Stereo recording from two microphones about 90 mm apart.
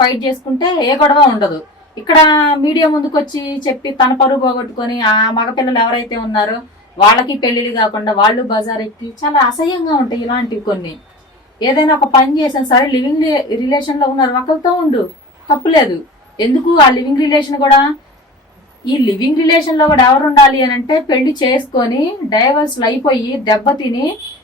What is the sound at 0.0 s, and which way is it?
A woman's voice, 55° left (ahead or behind).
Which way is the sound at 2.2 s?
55° left (ahead or behind).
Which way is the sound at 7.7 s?
55° left (ahead or behind).